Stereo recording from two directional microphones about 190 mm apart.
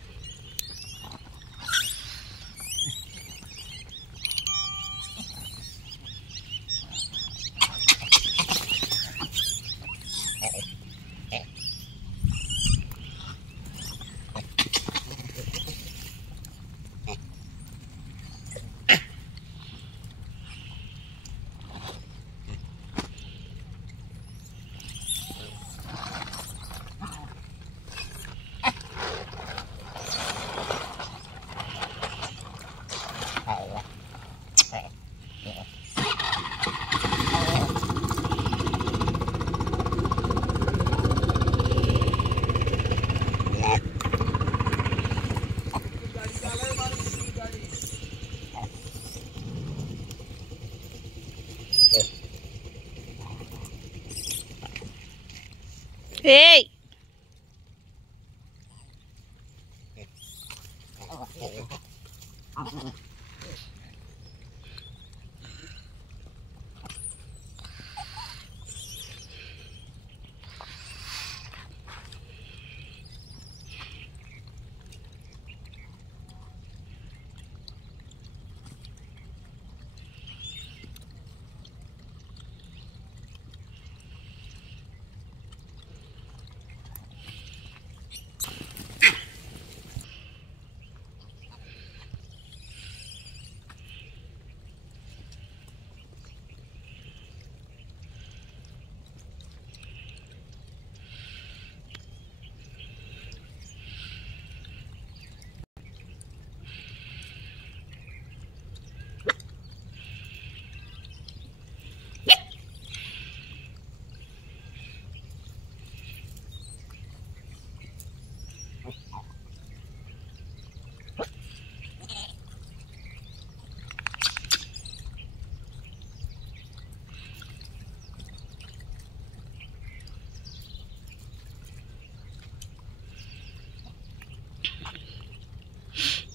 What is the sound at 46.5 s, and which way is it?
Vehicle, 10° left (ahead or behind).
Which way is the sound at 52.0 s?
40° left (ahead or behind).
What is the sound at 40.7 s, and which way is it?
Jackhammer, 20° right (ahead or behind).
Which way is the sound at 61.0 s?
15° left (ahead or behind).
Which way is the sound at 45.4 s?
15° left (ahead or behind).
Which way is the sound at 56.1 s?
Centre (ahead or behind).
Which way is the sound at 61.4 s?
35° left (ahead or behind).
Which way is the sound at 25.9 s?
20° right (ahead or behind).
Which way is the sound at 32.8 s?
5° left (ahead or behind).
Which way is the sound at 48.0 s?
35° left (ahead or behind).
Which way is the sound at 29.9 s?
5° left (ahead or behind).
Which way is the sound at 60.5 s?
40° left (ahead or behind).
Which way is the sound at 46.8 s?
25° left (ahead or behind).